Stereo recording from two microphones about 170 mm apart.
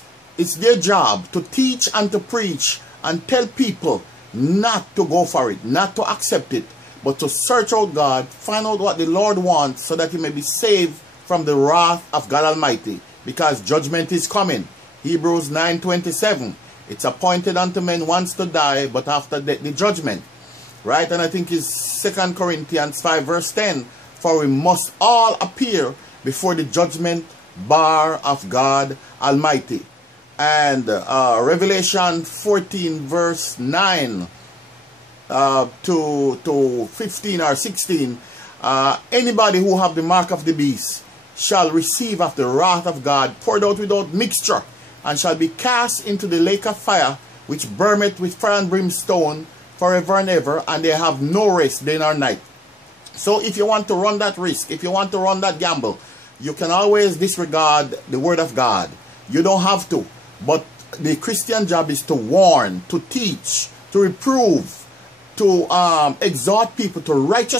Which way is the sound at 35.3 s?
15° left (ahead or behind).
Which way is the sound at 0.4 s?
15° left (ahead or behind).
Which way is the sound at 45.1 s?
15° left (ahead or behind).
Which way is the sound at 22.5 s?
15° left (ahead or behind).